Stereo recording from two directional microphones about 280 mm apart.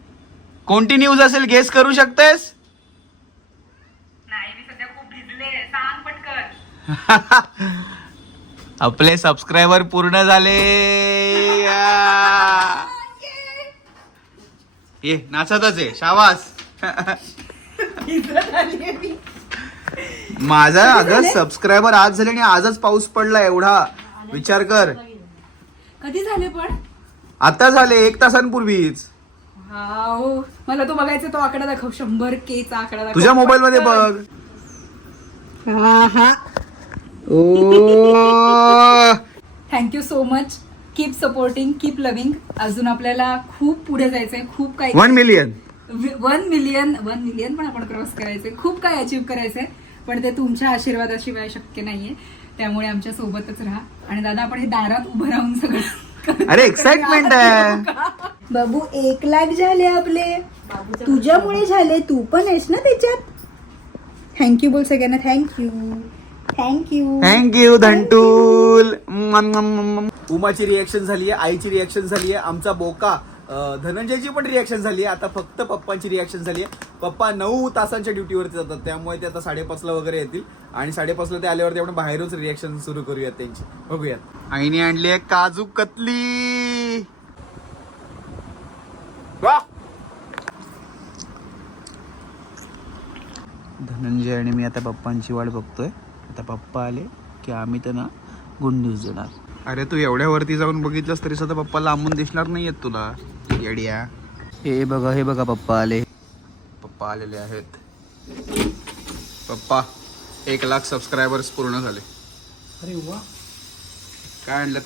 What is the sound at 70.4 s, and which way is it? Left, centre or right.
Speech, centre.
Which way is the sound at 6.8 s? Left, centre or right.
Centre.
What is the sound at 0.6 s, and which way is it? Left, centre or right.
Speech, centre.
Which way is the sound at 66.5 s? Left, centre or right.
Centre.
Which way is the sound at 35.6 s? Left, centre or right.
Right.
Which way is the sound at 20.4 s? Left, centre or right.
Centre.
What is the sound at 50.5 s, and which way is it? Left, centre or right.
Speech, centre.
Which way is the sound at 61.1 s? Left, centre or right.
Centre.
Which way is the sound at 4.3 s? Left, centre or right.
Centre.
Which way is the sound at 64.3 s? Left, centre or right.
Centre.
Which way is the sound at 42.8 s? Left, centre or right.
Centre.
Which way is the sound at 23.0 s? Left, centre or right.
Centre.